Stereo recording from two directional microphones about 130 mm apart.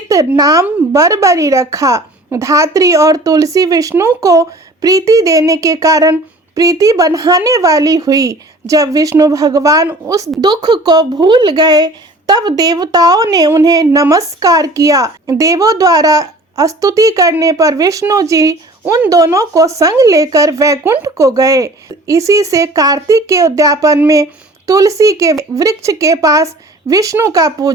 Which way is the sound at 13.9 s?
25° right (ahead or behind).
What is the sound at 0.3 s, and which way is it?
A woman's voice, 25° right (ahead or behind).